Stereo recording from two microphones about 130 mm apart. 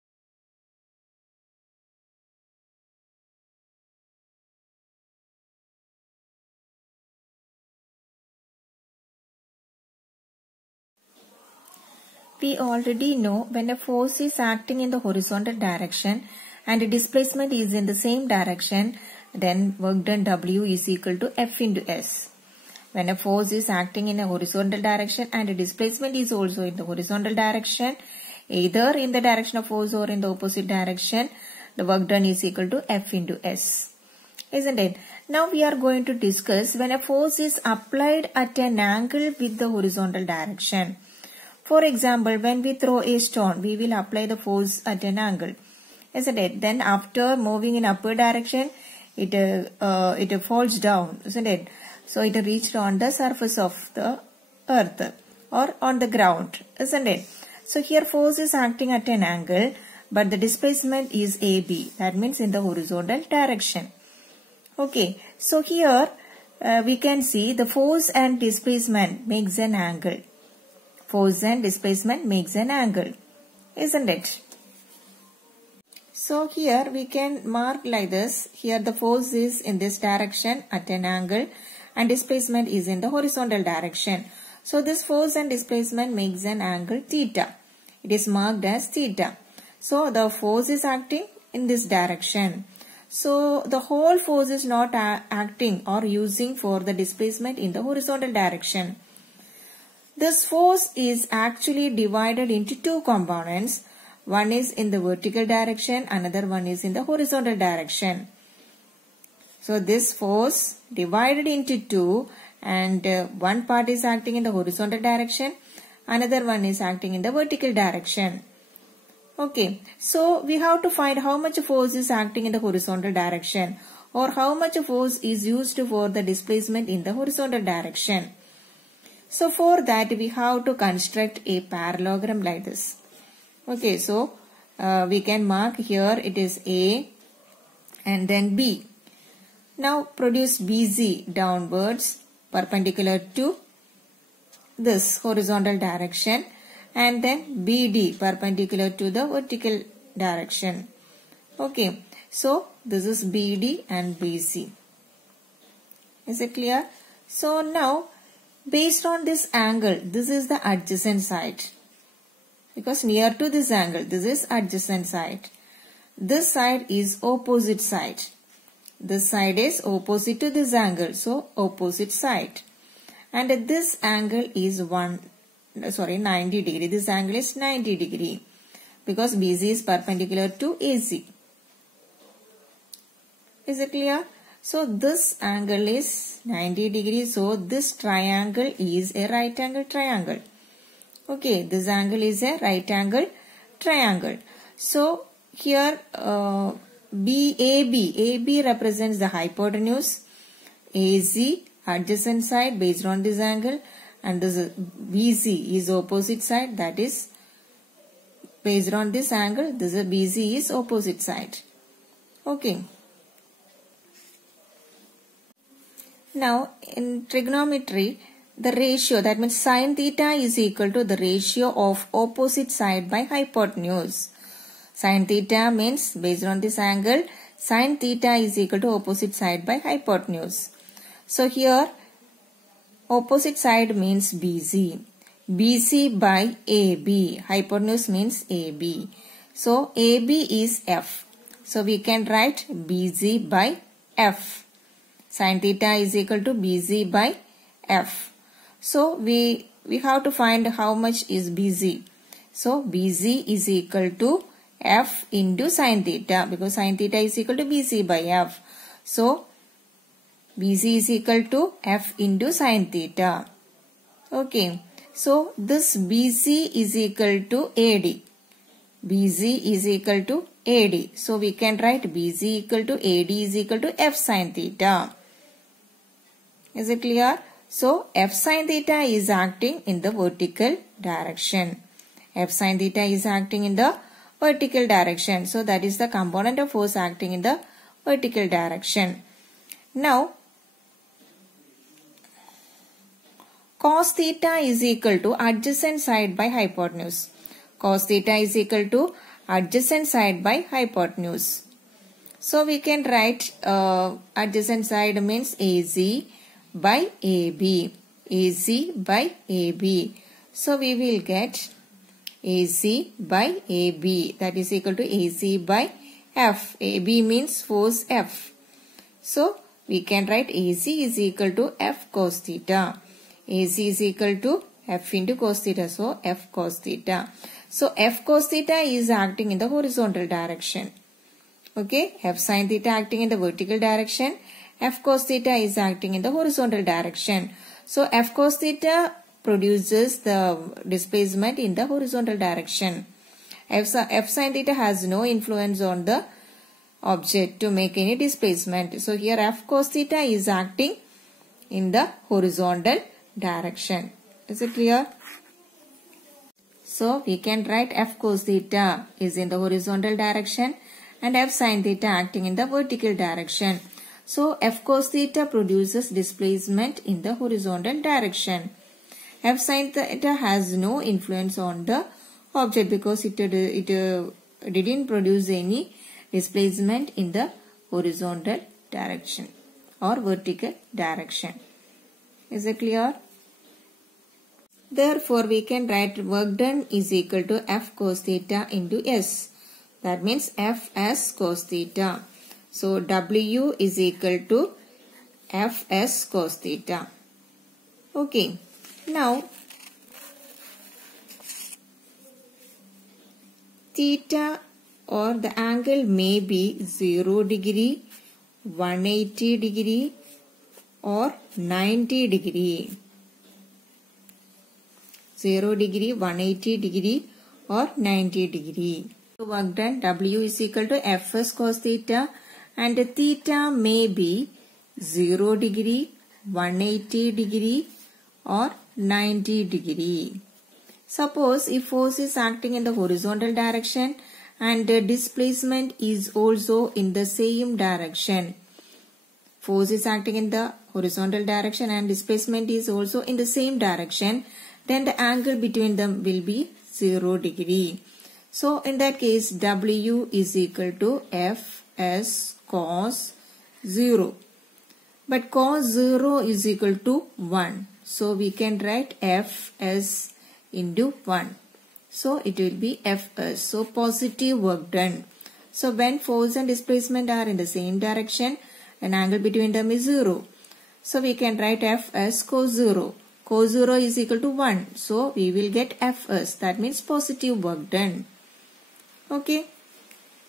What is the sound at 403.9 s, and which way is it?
Speech, centre (ahead or behind).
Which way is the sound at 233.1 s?
10° right (ahead or behind).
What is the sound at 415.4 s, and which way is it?
Speech, centre (ahead or behind).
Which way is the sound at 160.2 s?
15° right (ahead or behind).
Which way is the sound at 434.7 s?
10° right (ahead or behind).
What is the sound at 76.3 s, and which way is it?
A woman's voice, 15° right (ahead or behind).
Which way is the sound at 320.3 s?
5° right (ahead or behind).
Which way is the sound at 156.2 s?
15° right (ahead or behind).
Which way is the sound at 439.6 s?
10° right (ahead or behind).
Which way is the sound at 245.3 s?
5° right (ahead or behind).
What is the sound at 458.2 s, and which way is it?
Speech, 10° right (ahead or behind).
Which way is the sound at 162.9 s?
15° right (ahead or behind).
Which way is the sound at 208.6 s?
15° right (ahead or behind).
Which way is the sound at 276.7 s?
5° right (ahead or behind).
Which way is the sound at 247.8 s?
10° right (ahead or behind).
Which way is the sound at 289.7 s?
5° right (ahead or behind).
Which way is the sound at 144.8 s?
15° right (ahead or behind).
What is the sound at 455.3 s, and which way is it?
Speech, 10° right (ahead or behind).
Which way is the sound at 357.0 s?
5° right (ahead or behind).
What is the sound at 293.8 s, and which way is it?
A woman's voice, centre (ahead or behind).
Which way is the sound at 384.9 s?
Centre (ahead or behind).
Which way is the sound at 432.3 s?
10° right (ahead or behind).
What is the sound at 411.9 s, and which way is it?
Speech, 5° right (ahead or behind).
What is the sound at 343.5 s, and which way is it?
A woman's voice, 5° right (ahead or behind).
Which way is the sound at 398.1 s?
Centre (ahead or behind).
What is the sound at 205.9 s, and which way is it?
A woman's voice, 15° right (ahead or behind).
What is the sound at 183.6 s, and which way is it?
A woman's voice, 15° right (ahead or behind).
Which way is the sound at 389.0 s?
5° right (ahead or behind).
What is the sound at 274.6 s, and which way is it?
A woman's voice, 5° right (ahead or behind).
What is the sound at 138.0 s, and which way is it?
A woman's voice, 15° right (ahead or behind).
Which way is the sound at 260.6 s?
5° right (ahead or behind).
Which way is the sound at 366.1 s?
10° right (ahead or behind).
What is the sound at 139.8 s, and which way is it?
A woman's voice, 15° right (ahead or behind).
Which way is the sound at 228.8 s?
5° right (ahead or behind).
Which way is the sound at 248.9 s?
5° right (ahead or behind).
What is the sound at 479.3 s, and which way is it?
Speech, 10° right (ahead or behind).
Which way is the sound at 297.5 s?
Centre (ahead or behind).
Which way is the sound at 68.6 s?
15° right (ahead or behind).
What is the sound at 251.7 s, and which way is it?
A woman's voice, 5° right (ahead or behind).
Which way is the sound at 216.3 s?
10° right (ahead or behind).